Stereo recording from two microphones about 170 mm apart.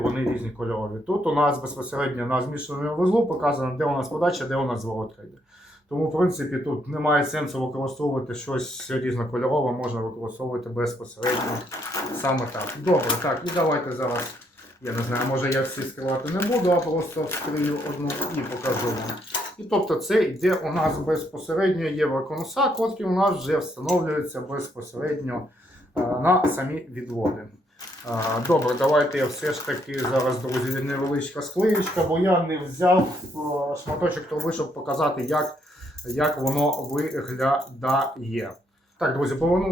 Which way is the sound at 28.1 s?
20° left (ahead or behind).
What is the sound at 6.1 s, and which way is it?
Speech, 5° right (ahead or behind).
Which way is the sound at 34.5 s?
5° left (ahead or behind).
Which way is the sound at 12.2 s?
15° left (ahead or behind).